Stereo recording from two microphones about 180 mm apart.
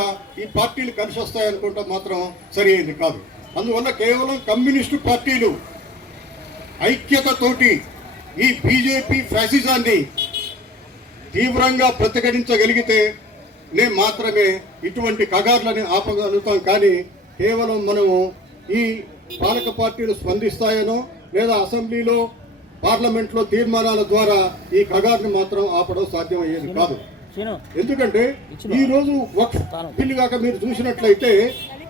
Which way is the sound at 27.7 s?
65° right (ahead or behind).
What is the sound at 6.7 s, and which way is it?
A man's voice, 65° right (ahead or behind).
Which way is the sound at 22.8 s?
65° right (ahead or behind).